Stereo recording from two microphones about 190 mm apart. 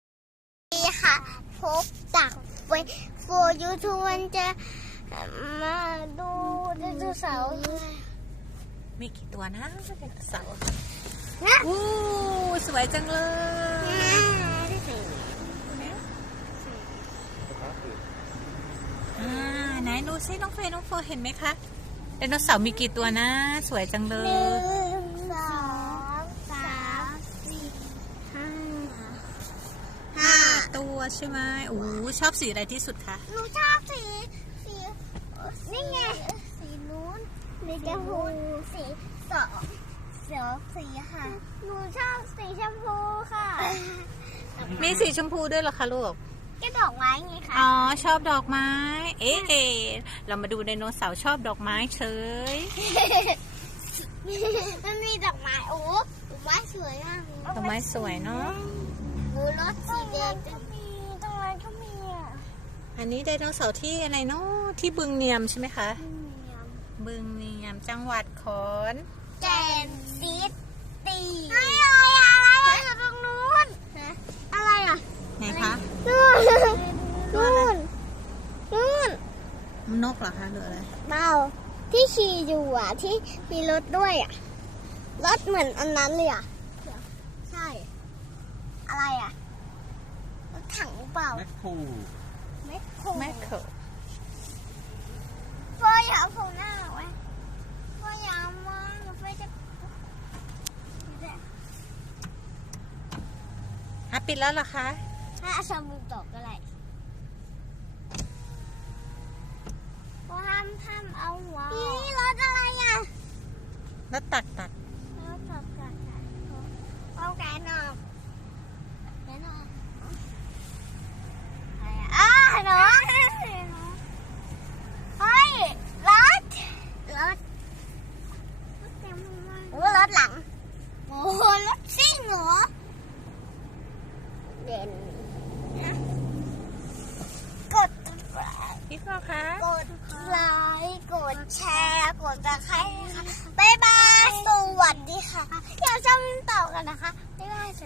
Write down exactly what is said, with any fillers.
ดีค่ะพบจากเฟซโฟยูทูบวันจะมาดูไดโนเสาร์มีกี่ตัวนะไดโนเสาร์โอ้สวยจังเลยอ่าไหนดูซิน้องเฟย์น้องโฟเห็นไหมคะไดโนเสาร์มีกี่ตัวนะสวยจังเลยหนึ่งสองสามสี่ห้าห้าตัวใช่ไหมโอ้ชอบสีอะไรที่สุดคะหนูชอบสีสีนี่ไงสีนู้นสีชมพูสีสองสองสีค่ะหนูชอบสีชมพูค่ะมีสีชมพูด้วยเหรอคะลูกก็ดอกไม้ไงคะอ๋อชอบดอกไม้เอ๊ะเรามาดูไดโนเสาร์ชอบดอกไม้เฉยมันมีดอกไม้โอ้ดอกไม้สวยมากดอกไม้สวยเนาะดูรถสีแดงก็มีตรงนั้นก็มีอ่ะอันนี้ไดโนเสาร์ที่อะไรเนาะที่บึงเนียมใช่ไหมคะบึงเนียมจังหวัดขอนแก่นซิตี้อะไรอะไรอยู่ตรงนู้นอะไรอ่ะไหนคะนู่นนู่นนู่นนกเหรอคะหรืออะไรเมาที่ขี่อยู่อ่ะที่มีรถด้วยอ่ะรถเหมือนอันนั้นเลยอ่ะใช่อะไรอ่ะรถถังเปล่าแมคโครแมคโครแมคโครเฟย์อยากโผล่หน้าไว้เฟย์อยากมาเฟย์จะอ่ะปิดแล้วเหรอคะถ้าชมวิวตกก็ไรพอห้ามห้ามเอาหัวนี่รถอะไรอ่ะรถตักตักรถตักตักเอาแกนออกแกนออกอะไรอ่ะอ้าวหนูเฮ้ยรถรถโอ้รถหลังโอ้รถซิ่งเหรอเด่นกดพี่พ่อคะกดไลค์กดแชร์กดตะไคร้ค่ะบ๊ายบายสวัสดีค่ะอย่าชมต่อกันนะคะบ๊ายบาย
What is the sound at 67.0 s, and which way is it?
A woman's voice, centre (ahead or behind).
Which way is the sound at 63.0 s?
35° right (ahead or behind).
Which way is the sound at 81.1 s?
Centre (ahead or behind).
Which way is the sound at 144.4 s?
25° left (ahead or behind).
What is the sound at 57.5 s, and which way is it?
Speech, 5° right (ahead or behind).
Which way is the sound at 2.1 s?
20° right (ahead or behind).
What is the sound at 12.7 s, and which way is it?
Speech, 10° left (ahead or behind).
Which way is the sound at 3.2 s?
10° left (ahead or behind).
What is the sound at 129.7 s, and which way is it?
Babbling, 15° left (ahead or behind).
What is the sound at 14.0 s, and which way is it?
Babbling, 40° right (ahead or behind).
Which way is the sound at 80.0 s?
15° left (ahead or behind).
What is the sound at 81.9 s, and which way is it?
A child's voice, 45° right (ahead or behind).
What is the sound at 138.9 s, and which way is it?
Vehicle, centre (ahead or behind).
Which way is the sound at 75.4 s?
5° left (ahead or behind).